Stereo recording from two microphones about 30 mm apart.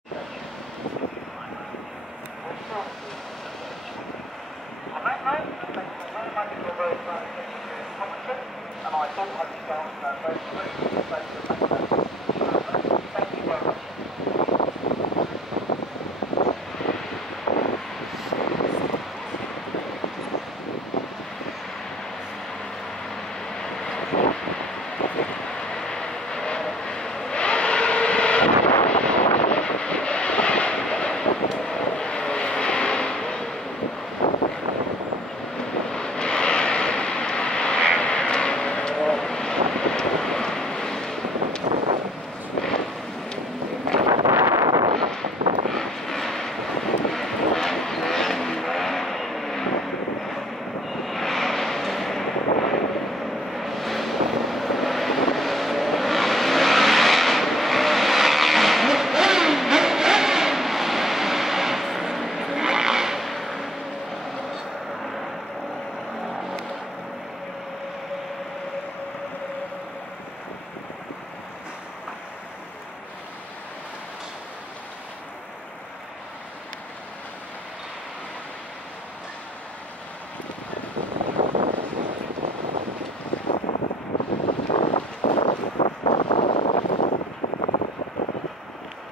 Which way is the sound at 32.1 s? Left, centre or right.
Left.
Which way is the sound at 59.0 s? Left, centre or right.
Centre.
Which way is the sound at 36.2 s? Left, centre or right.
Left.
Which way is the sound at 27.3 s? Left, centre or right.
Left.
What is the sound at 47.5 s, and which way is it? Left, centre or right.
Vehicle, centre.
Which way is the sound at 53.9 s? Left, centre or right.
Centre.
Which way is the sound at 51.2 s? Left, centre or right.
Centre.